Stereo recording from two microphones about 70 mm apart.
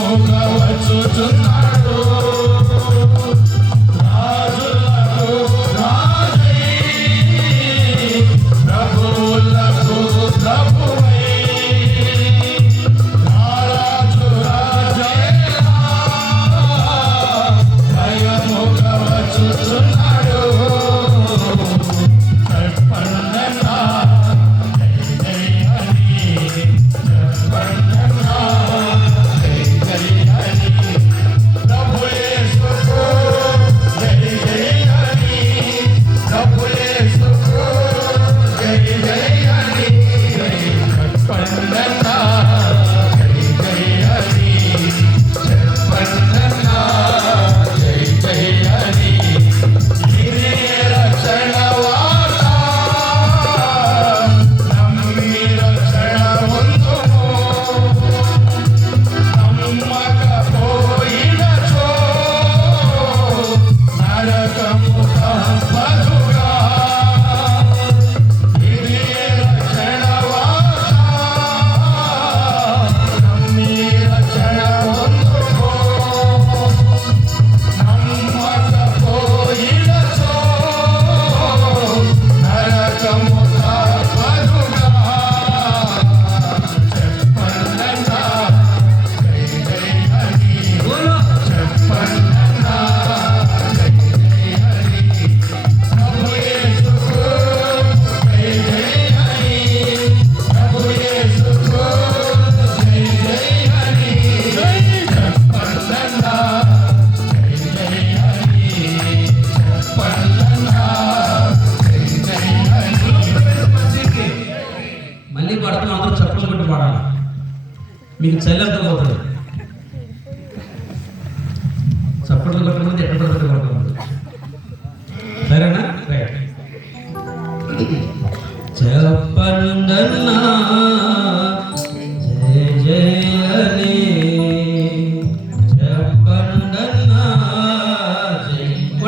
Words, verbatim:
మీకు చల్లర్థం అవుతుంది. చప్పట్లు కొట్టమంది ఎక్కడ పడితే కొట్టమంది. సరేనా? రైట్. చెప్పండన్నా జయ జయ అని, చెప్పండన్నా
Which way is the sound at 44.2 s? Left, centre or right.
Left.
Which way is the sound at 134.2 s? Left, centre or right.
Left.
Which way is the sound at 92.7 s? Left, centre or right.
Left.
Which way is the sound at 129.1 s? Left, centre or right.
Left.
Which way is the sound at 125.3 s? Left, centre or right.
Left.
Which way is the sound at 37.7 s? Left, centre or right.
Left.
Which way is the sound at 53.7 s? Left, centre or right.
Left.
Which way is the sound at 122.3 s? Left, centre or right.
Left.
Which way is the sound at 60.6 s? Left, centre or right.
Left.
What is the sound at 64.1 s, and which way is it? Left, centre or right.
Music, left.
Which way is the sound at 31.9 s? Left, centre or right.
Left.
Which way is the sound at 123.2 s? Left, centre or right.
Left.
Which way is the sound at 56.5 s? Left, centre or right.
Left.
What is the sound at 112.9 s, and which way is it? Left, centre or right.
Music, left.